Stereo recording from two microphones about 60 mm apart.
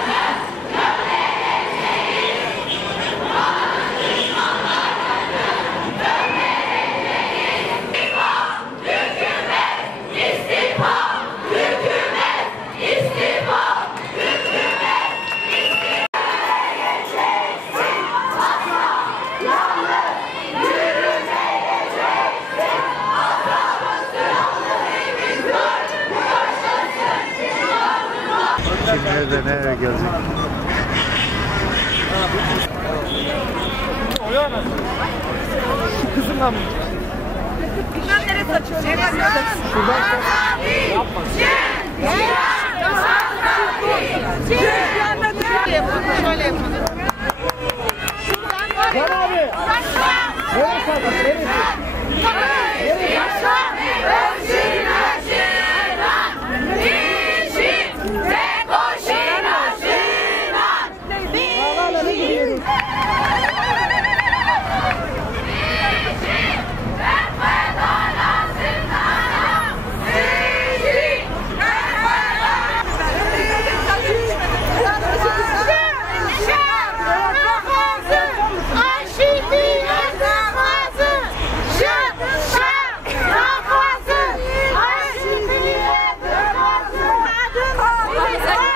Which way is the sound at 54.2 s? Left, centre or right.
Centre.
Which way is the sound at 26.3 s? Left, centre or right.
Centre.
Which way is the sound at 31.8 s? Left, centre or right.
Left.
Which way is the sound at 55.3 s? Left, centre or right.
Right.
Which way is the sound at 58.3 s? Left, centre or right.
Centre.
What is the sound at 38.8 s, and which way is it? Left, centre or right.
Speech, centre.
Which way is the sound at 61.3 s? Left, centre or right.
Right.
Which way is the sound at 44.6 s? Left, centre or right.
Centre.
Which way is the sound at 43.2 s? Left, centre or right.
Centre.